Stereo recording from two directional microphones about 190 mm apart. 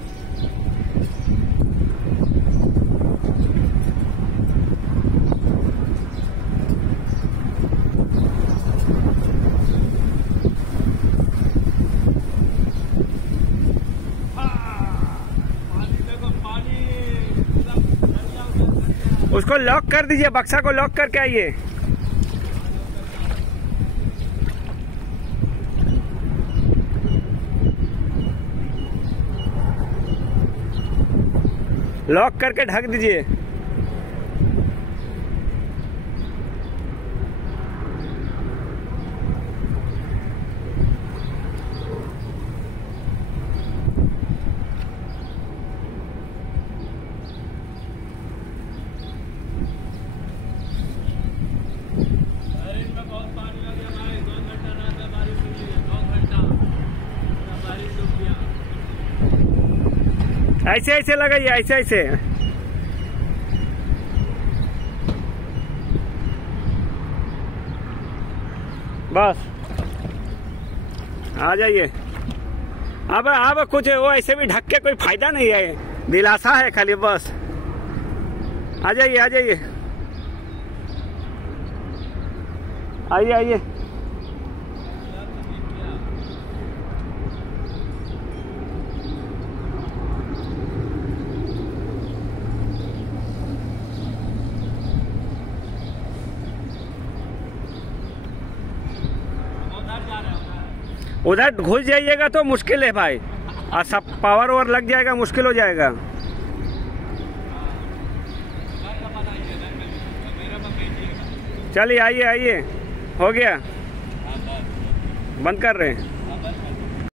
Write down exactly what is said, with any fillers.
उसको लॉक कर दीजिए, बक्सा को लॉक करके आइए। लॉक करके ढक दीजिए। ऐसे ऐसे लगाइए, ऐसे ऐसे। बस आ जाइए। अब अब कुछ वो ऐसे भी ढक के कोई फायदा नहीं है, दिलासा है खाली बस। आ जाइए, आ जाइए, आइए आइए। उधर घुस जाइएगा तो मुश्किल है भाई, और सब पावर ओवर लग जाएगा, मुश्किल हो जाएगा। चलिए आइए आइए, हो गया, बंद कर रहे हैं।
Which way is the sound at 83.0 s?
5° left (ahead or behind).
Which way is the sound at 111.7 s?
10° left (ahead or behind).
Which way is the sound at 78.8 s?
20° left (ahead or behind).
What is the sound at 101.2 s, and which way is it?
Speech, 5° left (ahead or behind).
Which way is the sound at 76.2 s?
15° left (ahead or behind).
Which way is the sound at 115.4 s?
5° left (ahead or behind).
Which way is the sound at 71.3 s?
25° left (ahead or behind).